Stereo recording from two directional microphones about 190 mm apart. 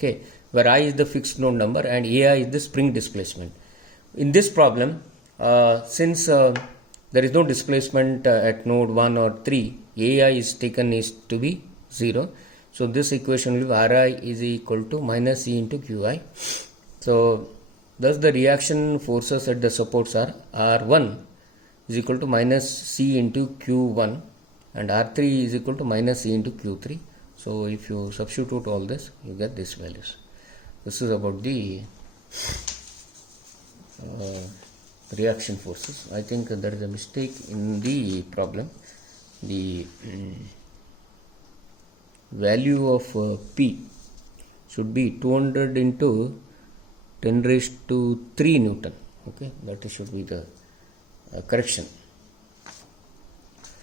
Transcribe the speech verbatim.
okay, where I is the fixed node number and A I is the spring displacement. In this problem, uh, since uh, there is no displacement uh, at node one or three, A I is taken is to be zero. So this equation will be R I is equal to minus E into Q I. So thus the reaction forces at the supports are R one is equal to minus C into Q one and R three is equal to minus E into Q three. So if you substitute all this, you get these values. This is about the uh, reaction forces. I think there is a mistake in the problem. The um, value of uh, P should be two hundred into ten raised to three Newton. Okay, that should be the uh, correction.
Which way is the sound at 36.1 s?
55° right (ahead or behind).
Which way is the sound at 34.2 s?
30° right (ahead or behind).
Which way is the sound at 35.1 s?
55° right (ahead or behind).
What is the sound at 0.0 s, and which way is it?
Speech, 45° right (ahead or behind).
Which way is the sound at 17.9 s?
45° right (ahead or behind).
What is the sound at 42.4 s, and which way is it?
Speech, 50° right (ahead or behind).